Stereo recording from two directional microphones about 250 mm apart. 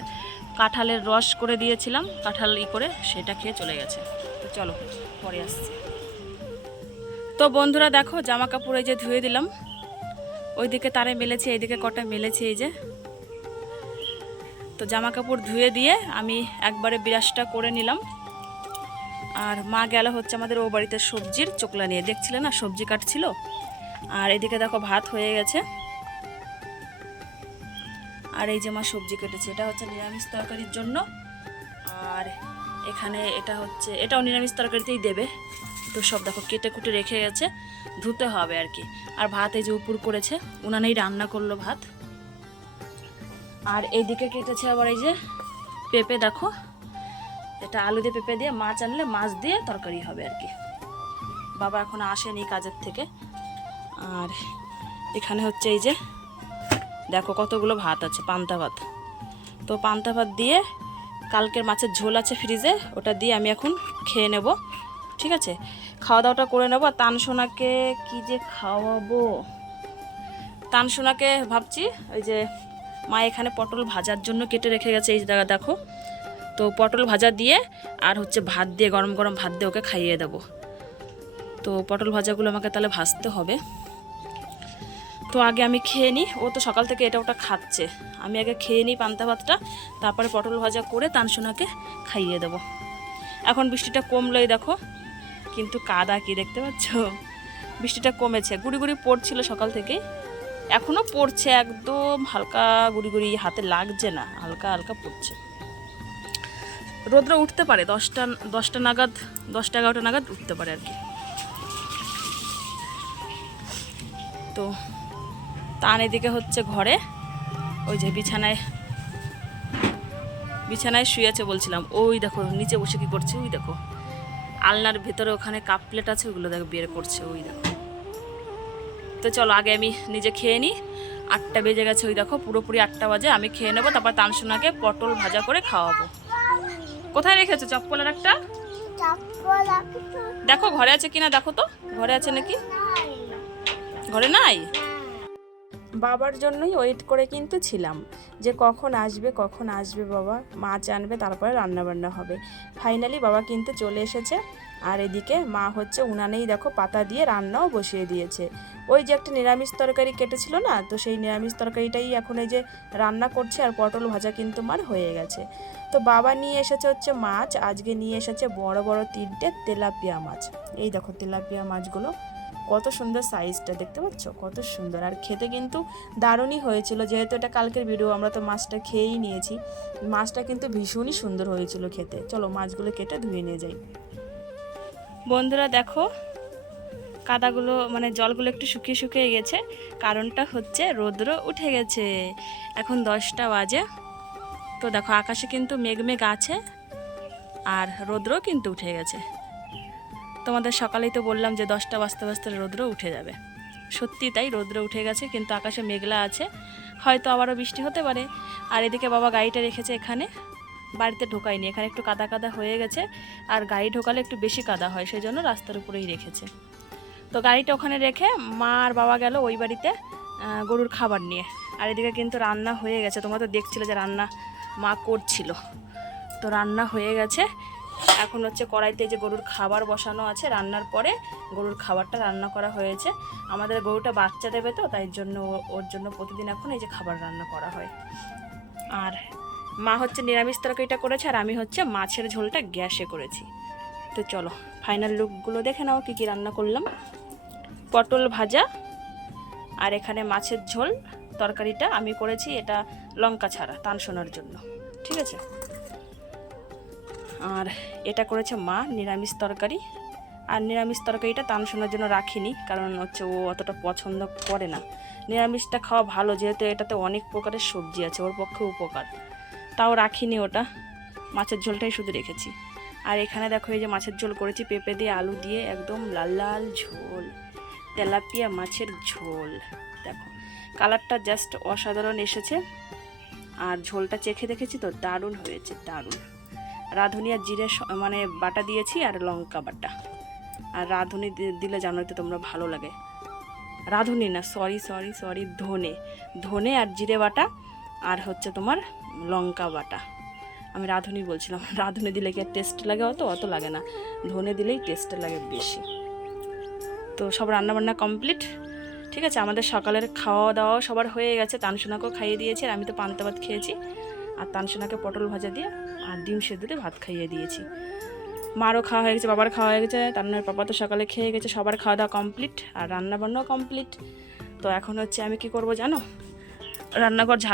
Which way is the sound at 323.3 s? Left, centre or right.
Left.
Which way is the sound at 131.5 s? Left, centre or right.
Right.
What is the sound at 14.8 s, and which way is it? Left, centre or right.
Speech, centre.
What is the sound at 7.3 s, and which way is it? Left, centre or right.
Speech, centre.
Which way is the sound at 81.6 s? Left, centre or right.
Centre.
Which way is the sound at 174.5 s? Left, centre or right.
Centre.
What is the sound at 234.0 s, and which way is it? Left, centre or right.
A woman's voice, right.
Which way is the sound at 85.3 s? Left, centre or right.
Centre.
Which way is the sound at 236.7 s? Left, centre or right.
Centre.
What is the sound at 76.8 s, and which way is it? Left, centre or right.
Speech, right.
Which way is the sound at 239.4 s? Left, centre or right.
Centre.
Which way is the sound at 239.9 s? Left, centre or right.
Centre.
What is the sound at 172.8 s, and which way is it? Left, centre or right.
Speech, centre.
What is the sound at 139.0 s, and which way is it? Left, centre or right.
Child singing, centre.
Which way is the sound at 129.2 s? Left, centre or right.
Centre.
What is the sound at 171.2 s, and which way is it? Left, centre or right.
Speech, centre.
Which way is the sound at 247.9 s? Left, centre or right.
Centre.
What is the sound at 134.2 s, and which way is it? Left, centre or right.
Speech, centre.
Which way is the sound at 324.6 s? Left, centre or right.
Centre.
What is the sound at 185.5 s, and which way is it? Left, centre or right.
Speech, right.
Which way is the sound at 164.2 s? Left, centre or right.
Centre.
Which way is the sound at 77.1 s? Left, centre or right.
Centre.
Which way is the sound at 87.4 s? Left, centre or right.
Centre.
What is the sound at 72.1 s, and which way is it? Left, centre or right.
Speech, centre.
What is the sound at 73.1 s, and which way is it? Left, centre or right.
Speech, centre.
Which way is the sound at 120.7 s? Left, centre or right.
Centre.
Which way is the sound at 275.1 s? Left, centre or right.
Centre.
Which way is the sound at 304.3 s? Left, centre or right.
Centre.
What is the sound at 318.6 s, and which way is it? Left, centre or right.
A woman's voice, centre.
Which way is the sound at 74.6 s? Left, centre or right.
Right.